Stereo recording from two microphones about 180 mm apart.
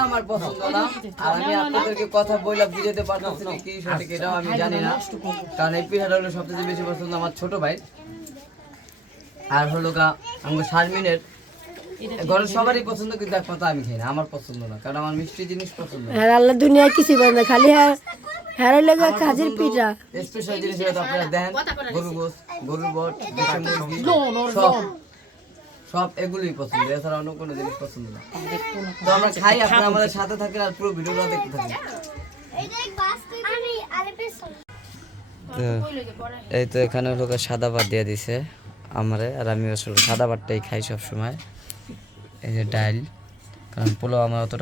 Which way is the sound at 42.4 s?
Centre (ahead or behind).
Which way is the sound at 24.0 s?
20° right (ahead or behind).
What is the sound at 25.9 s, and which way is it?
A man's voice, 10° right (ahead or behind).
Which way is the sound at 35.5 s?
Centre (ahead or behind).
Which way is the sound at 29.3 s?
20° right (ahead or behind).